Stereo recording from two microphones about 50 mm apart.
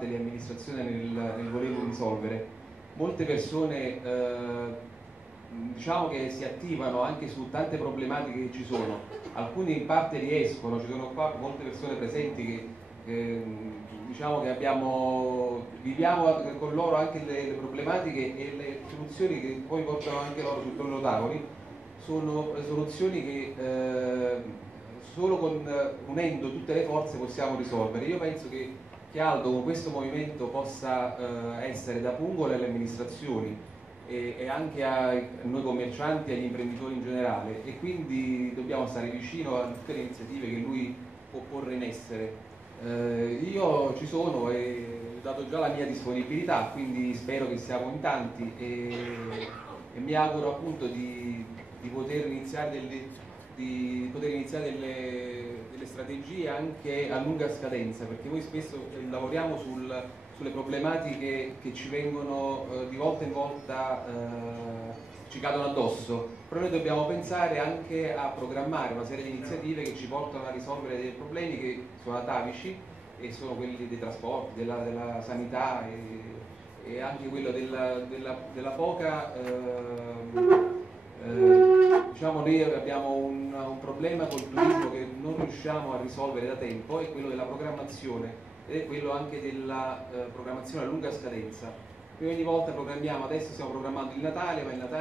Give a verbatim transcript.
dell'amministrazione nel, nel volerlo risolvere. Molte persone eh, diciamo che si attivano anche su tante problematiche che ci sono, alcune in parte riescono, ci sono qua molte persone presenti che eh, diciamo che abbiamo, viviamo con loro anche le, le problematiche e le soluzioni che poi portano anche loro sui loro tavoli. Sono soluzioni che eh, solo con, unendo tutte le forze possiamo risolvere. Io penso che, che Aldo con questo movimento possa eh, essere da pungolo alle amministrazioni e, e anche a noi commercianti e agli imprenditori in generale, e quindi dobbiamo stare vicino a tutte le iniziative che lui può porre in essere. Eh, io ci sono e ho dato già la mia disponibilità, quindi spero che siamo in tanti e, e mi auguro appunto di, di poter iniziare delle, di poter iniziare delle, delle strategie anche a lunga scadenza, perché noi spesso lavoriamo sul, sulle problematiche che ci vengono eh, di volta in volta eh, ci cadono addosso, però noi dobbiamo pensare anche a programmare una serie di iniziative che ci portano a risolvere dei problemi che sono atavici e sono quelli dei trasporti, della, della sanità e, e anche quello della, della, della poca eh, Eh, diciamo noi abbiamo un, un problema col turismo che non riusciamo a risolvere da tempo, è quello della programmazione ed è quello anche della eh, programmazione a lunga scadenza. Noi ogni volta programmiamo, adesso stiamo programmando il Natale, ma il Natale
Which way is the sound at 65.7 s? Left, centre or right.
Left.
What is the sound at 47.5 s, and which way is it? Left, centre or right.
A man's voice, centre.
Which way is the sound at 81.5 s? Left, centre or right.
Right.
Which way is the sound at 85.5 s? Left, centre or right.
Centre.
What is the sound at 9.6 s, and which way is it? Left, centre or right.
A man's voice, left.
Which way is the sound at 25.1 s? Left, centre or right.
Centre.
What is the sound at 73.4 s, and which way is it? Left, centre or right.
A man's voice, centre.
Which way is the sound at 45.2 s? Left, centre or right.
Centre.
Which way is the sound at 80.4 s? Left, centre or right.
Centre.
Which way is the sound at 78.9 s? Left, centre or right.
Left.